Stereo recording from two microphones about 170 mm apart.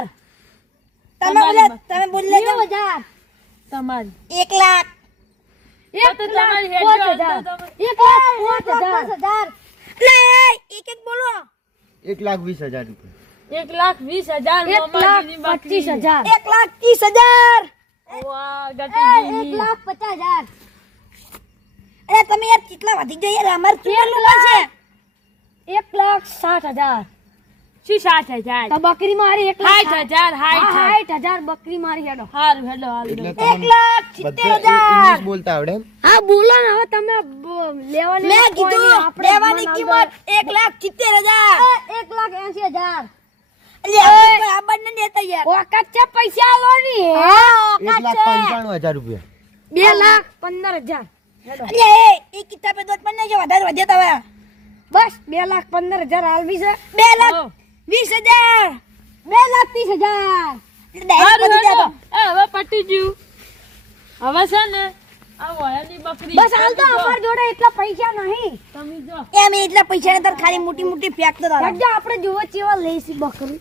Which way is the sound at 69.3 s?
55° right (ahead or behind).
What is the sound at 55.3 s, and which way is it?
A woman's voice, 50° right (ahead or behind).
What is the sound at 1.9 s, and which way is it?
Speech, 45° right (ahead or behind).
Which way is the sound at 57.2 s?
35° right (ahead or behind).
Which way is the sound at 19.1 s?
5° left (ahead or behind).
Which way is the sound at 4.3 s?
45° right (ahead or behind).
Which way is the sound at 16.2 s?
30° right (ahead or behind).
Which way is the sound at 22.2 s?
50° right (ahead or behind).